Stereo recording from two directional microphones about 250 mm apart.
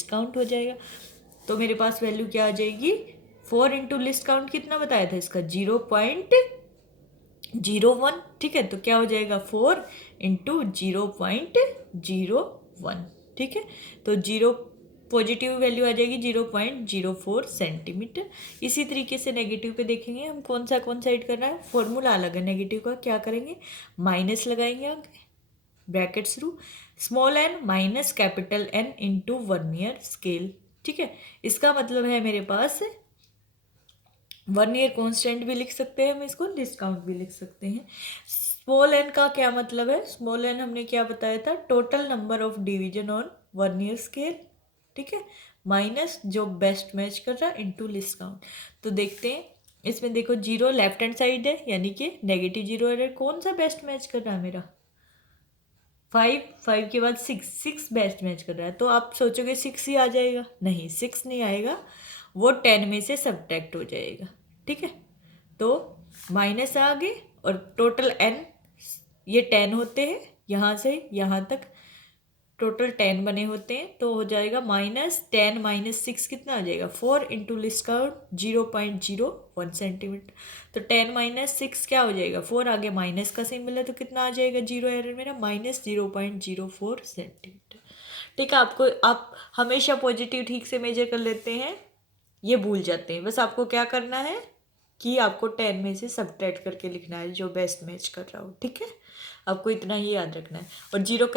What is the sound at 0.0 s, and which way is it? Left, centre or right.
A woman's voice, left.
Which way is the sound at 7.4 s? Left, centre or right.
Left.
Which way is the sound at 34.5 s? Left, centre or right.
Left.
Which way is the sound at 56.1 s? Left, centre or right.
Left.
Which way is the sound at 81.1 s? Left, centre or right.
Left.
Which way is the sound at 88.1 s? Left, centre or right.
Centre.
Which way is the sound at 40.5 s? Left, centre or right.
Left.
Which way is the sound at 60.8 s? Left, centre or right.
Left.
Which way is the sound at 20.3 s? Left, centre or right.
Left.